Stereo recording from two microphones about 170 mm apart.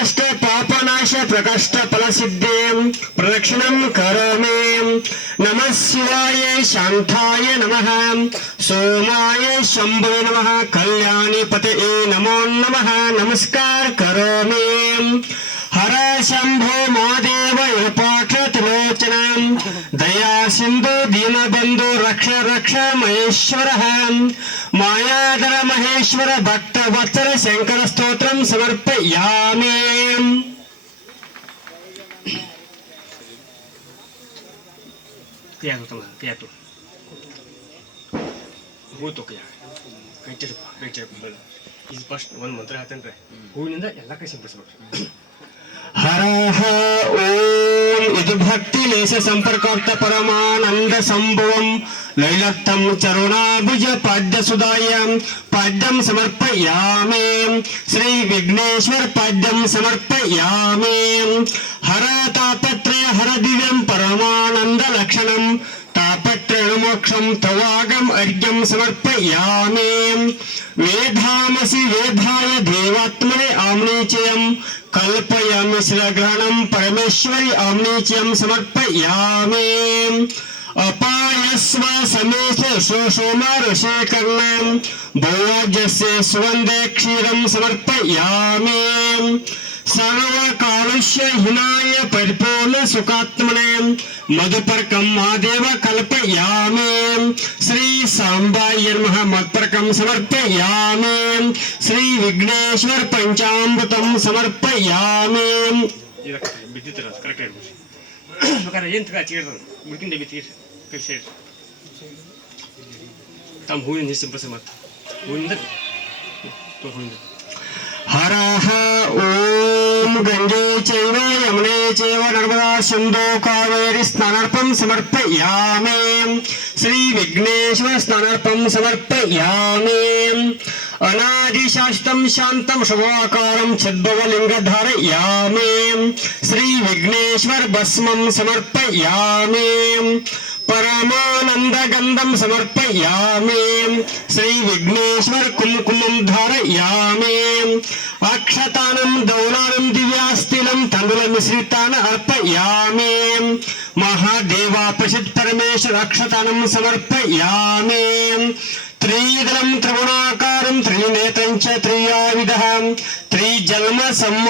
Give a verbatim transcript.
పాపనాశ ప్రకష్ట ఫల సిద్ధిం ప్రదక్షిణం కరోమి. నమః శివాయ శాంతాయ నమః సోమాయ శంభవే నమః కళ్యాణి పతయే నమో నమః నమస్కార కరోమి. హర శంభో మహాదేవ పాఠ త్రిలోచనం దయా సింధు దీనబంధు రక్ష రక్ష మహేశ్వర మాయాధర మహేశ్వర భక్త వత్సల శంకర స్తోత్రం సమర్పయామి. హరః ఓం ఇది భక్తి లేశ సంపర్కార్థ పరమానంద సంభవం లైలత్తం చరుణాభుజ పాద్య సుదాయం పాద్యం సమర్పయామి. శ్రీ విఘ్నేశ్వర పాద్యం సమర్పయామి. హర తాపత్రయ హర దివ్యం పరమానంద లక్షణం తాపత్రయ మోక్షం తవాగం అర్ఘ్యం సమర్పయామి. వేధామసి వేధాయ దేవాత్మనే ఆమ్నేచయం కల్పయామి శిలగ్రహణం పరమేశ్వరి ఆమ్నేచయం సమర్పయామి. అపాయస్వ సమేత సోమర్షేకర్ణం భోజస్య సుగంధే క్షీరం సమర్పయామి. సర్వకాలుష్య హినాయ పరిపూర్ణ సుఖాత్మనే మధుపర్కం మహాదేవ కల్పయామి. శ్రీ సాంబాయ నమః మత్పర్కం సమర్పయామి. శ్రీ విఘ్నేశ్వర పంచామృతం సమర్పయామి. హరః ఓం గంగే చైవ యమునే చైవ నర్మదా సింధు కావేరి స్నానార్పం సమర్పయామి. శ్రీ విఘ్నేశ్వర స్నానార్పం సమర్పయామి. అనాది శాశ్వతం శాంతం శుభాకారం చిద్భవలింగ ధారయామి. శ్రీ విఘ్నేశ్వర భస్మం సమర్పయామి. పరమానంద గంధం సమర్పయామి. శ్రీ విఘ్నేశ్వర కుంకుమం ధారయామి. అక్షతానం దౌలానం దివ్యాస్థిలం తండుల మిశ్రితాన అర్పయామి. మహాదేవా ప్రసిద్ధ పరమేశ్వర అక్షతానం సమర్పయామి. త్రిదలం త్రిగుణాకారం త్రినేత్రం చ త్రియావిధం త్రిజన్మ సమ్మ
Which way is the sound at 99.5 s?
60° left (ahead or behind).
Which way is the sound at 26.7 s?
60° left (ahead or behind).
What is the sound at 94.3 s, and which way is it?
A man's voice, 55° left (ahead or behind).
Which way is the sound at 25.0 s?
30° left (ahead or behind).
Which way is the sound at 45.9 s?
55° left (ahead or behind).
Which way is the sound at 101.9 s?
55° left (ahead or behind).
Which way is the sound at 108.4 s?
60° left (ahead or behind).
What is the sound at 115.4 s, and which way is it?
Music, 45° left (ahead or behind).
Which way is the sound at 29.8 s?
70° left (ahead or behind).